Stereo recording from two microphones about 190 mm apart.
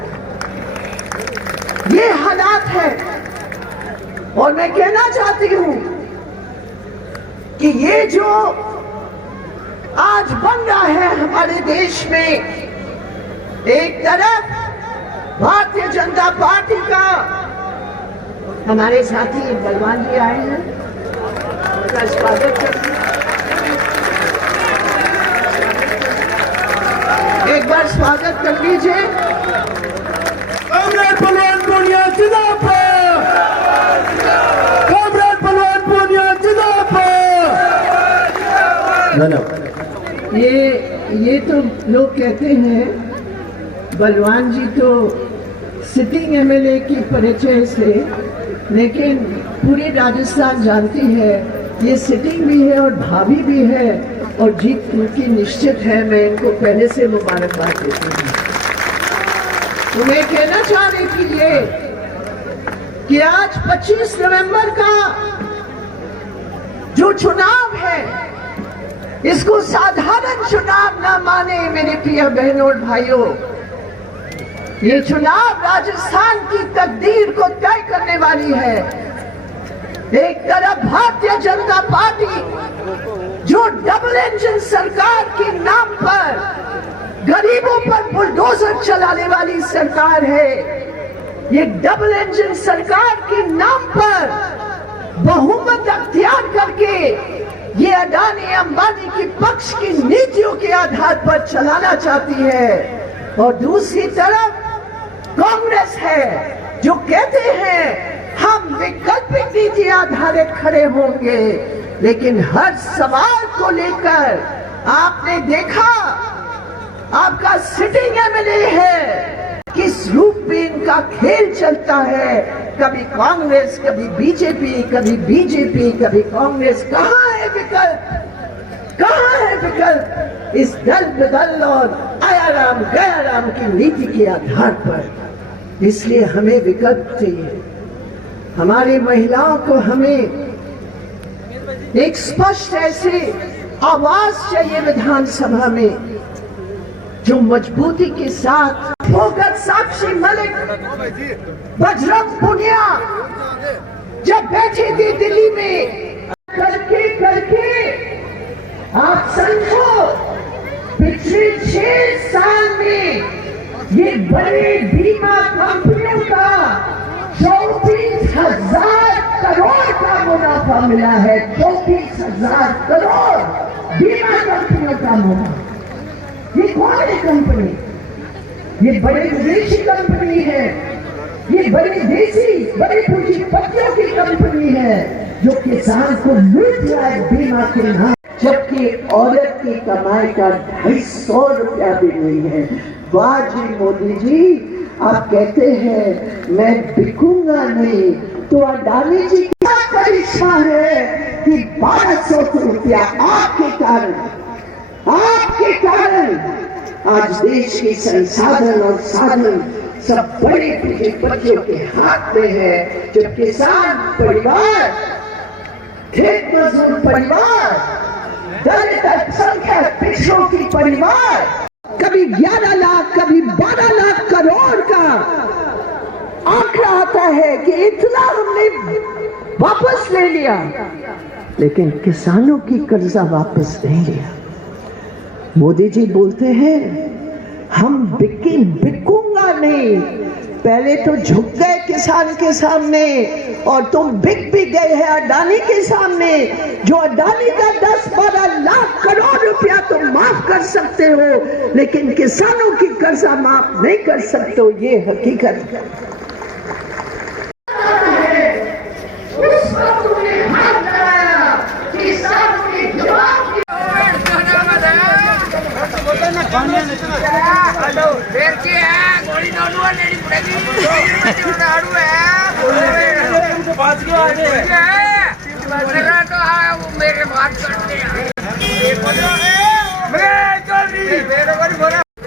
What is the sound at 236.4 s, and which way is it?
A man's voice, 35° right (ahead or behind).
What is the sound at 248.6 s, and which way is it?
Speech, 65° right (ahead or behind).